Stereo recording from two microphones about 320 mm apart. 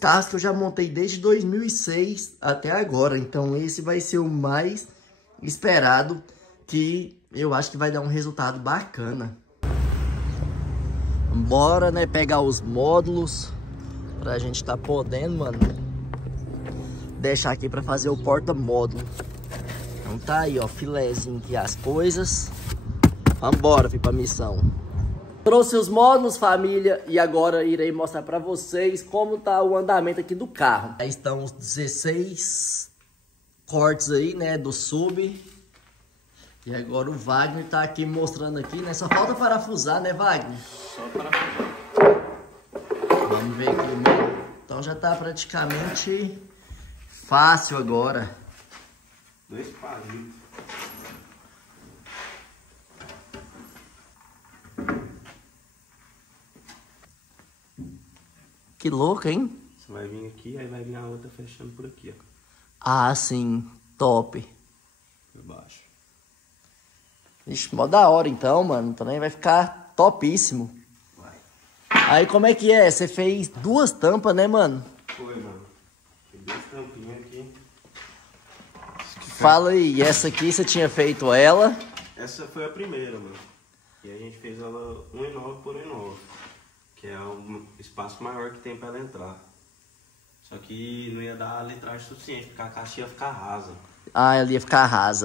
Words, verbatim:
carros que eu já montei desde dois mil e seis até agora. Então esse vai ser o mais esperado, que eu acho que vai dar um resultado bacana. Bora, né, pegar os módulos pra gente tá podendo, mano, deixar aqui pra fazer o porta-módulo. Então tá aí, ó, filézinho aqui as coisas. Vambora, fui pra missão. Trouxe os módulos, família, e agora irei mostrar pra vocês como tá o andamento aqui do carro. Aí estão os dezesseis cortes aí, né, do sub. E agora o Wagner tá aqui mostrando aqui, né? Só falta parafusar, né, Wagner? Só parafusar. Vamos ver aqui, né? Então já tá praticamente fácil agora. Dois palitos. Que louco, hein? Você vai vir aqui, aí vai vir a outra fechando por aqui, ó. Ah, sim. Top. Por baixo. Ixi, mó da hora então, mano. Também vai ficar topíssimo. Vai. Aí como é que é? Você fez duas tampas, né, mano? Foi, mano. Fiz duas tampinhas aqui. Fala aí, essa aqui você tinha feito ela? Essa foi a primeira, mano. E a gente fez ela um e nove por um e nove. Que é o espaço maior que tem pra ela entrar. Só que não ia dar a litragem suficiente, porque a caixa ia ficar rasa. Ah, ela ia ficar rasa.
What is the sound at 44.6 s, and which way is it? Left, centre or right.
A man's voice, centre.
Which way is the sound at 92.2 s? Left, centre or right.
Left.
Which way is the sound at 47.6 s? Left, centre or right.
Centre.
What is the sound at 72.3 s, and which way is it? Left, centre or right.
Speech, left.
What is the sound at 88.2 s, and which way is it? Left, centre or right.
Speech, centre.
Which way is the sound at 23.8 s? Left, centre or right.
Centre.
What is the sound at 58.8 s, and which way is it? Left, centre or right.
Speech, centre.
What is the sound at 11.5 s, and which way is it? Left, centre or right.
Speech, centre.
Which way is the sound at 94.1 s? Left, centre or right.
Centre.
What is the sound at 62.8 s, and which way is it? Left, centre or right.
Speech, centre.